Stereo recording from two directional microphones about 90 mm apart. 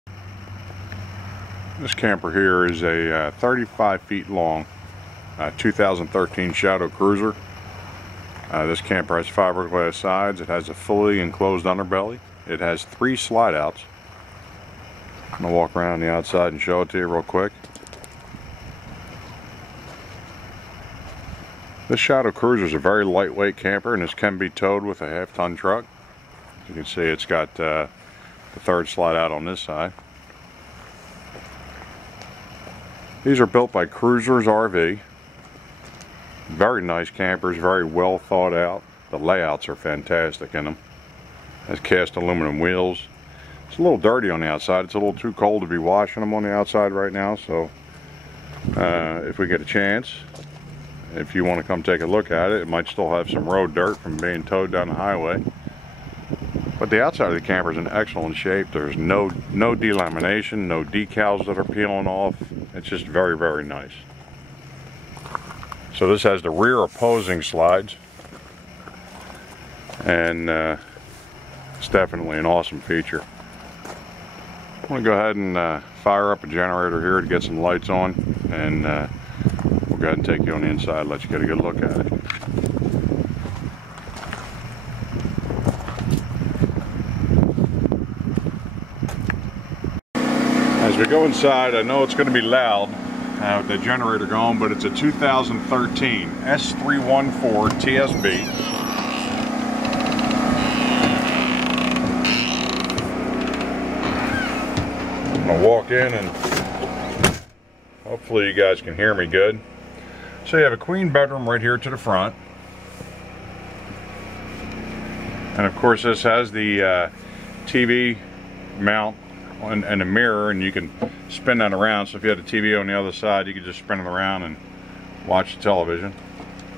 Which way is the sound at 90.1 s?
5° left (ahead or behind).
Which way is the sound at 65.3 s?
20° right (ahead or behind).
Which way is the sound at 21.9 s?
10° left (ahead or behind).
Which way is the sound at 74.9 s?
5° left (ahead or behind).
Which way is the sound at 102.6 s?
75° right (ahead or behind).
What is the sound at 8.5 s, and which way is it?
Speech, 15° left (ahead or behind).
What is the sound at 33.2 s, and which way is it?
Speech, 20° left (ahead or behind).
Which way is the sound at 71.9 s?
5° left (ahead or behind).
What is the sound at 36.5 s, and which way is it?
Speech, 15° left (ahead or behind).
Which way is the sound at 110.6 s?
5° left (ahead or behind).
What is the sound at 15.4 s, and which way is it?
Speech, 15° left (ahead or behind).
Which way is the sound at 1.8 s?
10° left (ahead or behind).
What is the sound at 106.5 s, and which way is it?
Vehicle, 45° right (ahead or behind).